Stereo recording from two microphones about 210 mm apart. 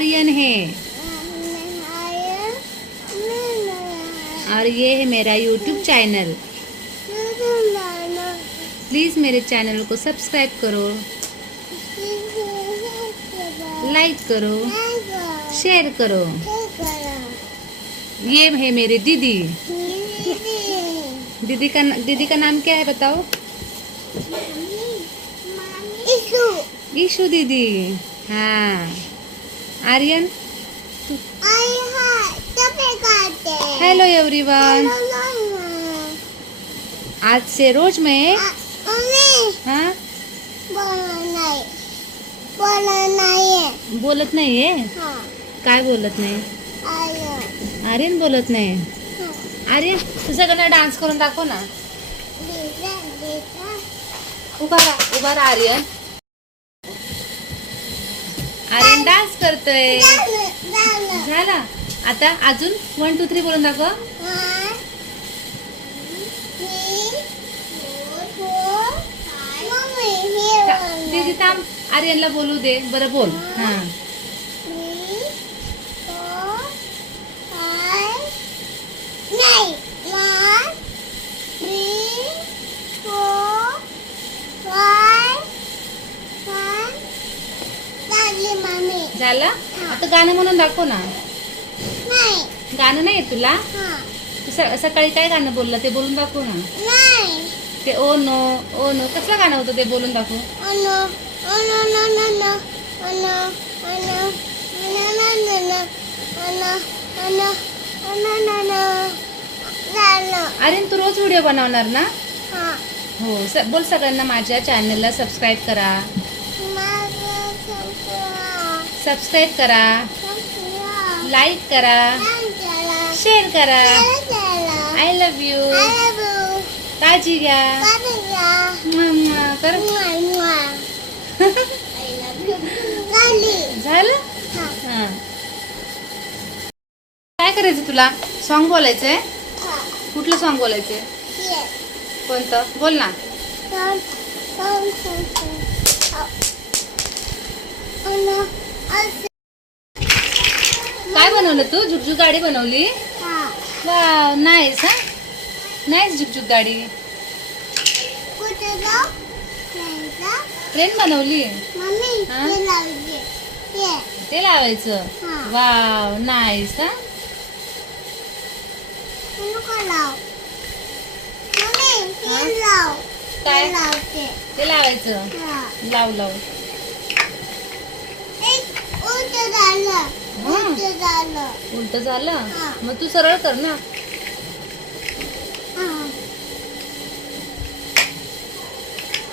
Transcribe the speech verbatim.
आर्यन है, और ये है मेरा यूट्यूब चैनल। प्लीज़ मेरे चैनल को सब्सक्राइब करो, लाइक करो, शेयर करो। ये है मेरी दीदी। दीदी का दीदी का नाम क्या है बताओ? ईशु। ईशु दीदी। हाँ आर्यन। Hello everyone. आज से रोज मैं हाँ बोलत नाही आहे। काय बोलत नाही? आर्यन बोलत नाही। आर्यन तुझ्याकडनं डान्स करून दाखव ना। उभा राहा, उभा राहा आर्यन। आर्यन डान्स करतोय। झाला आता अजून वन टू थ्री बोलून दाखव। दीदी थांब, आर्यनला बोलू दे बरं, बोल। हा झालं आता गाणं म्हणून दाखव ना। गाणं नाही तुला? सकाळी काय गाणं बोलला ते बोलून दाखव ना। ते ओ नो ओ नो कसलं गाणं होतं ते बोलून दाखव। आर्यन तू रोज व्हिडिओ बनवणार ना? हो बोल सगळ्यांना माझ्या चॅनलला सबस्क्राईब करा, सबस्क्राईब करा, लाईक करा, शेअर करा। I love you. काळजी घ्या कर। झालं? हा काय करायचं तुला? सॉन्ग बोलायचंय? कुठलं सॉन्ग बोलायचंय? कोणतं बोल ना। काय बनवलं तू? झुकझुक गाडी बनवली? Wow nice. हा नाईस झुकझुक गाडी। ट्रेन बनवली? ते लावायचं? Wow nice. हा काय ते लावायचं? लाव लाव। उलट झालं मग तू सरळ कर ना।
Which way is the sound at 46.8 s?
15° right (ahead or behind).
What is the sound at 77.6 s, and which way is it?
Babbling, 25° right (ahead or behind).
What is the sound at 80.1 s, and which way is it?
Babbling, 25° right (ahead or behind).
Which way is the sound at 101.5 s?
25° right (ahead or behind).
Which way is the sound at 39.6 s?
40° right (ahead or behind).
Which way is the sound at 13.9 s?
40° right (ahead or behind).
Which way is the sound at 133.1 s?
20° right (ahead or behind).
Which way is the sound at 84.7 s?
15° right (ahead or behind).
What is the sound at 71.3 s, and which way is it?
A woman's voice, 40° right (ahead or behind).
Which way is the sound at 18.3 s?
45° right (ahead or behind).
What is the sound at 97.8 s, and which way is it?
A woman's voice, 30° right (ahead or behind).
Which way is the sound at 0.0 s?
35° right (ahead or behind).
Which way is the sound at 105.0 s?
25° right (ahead or behind).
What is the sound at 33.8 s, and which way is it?
Speech, 45° right (ahead or behind).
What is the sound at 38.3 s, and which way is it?
A child's voice, 15° right (ahead or behind).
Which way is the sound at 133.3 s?
40° right (ahead or behind).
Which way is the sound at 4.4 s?
40° right (ahead or behind).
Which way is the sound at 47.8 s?
35° right (ahead or behind).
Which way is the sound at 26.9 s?
45° right (ahead or behind).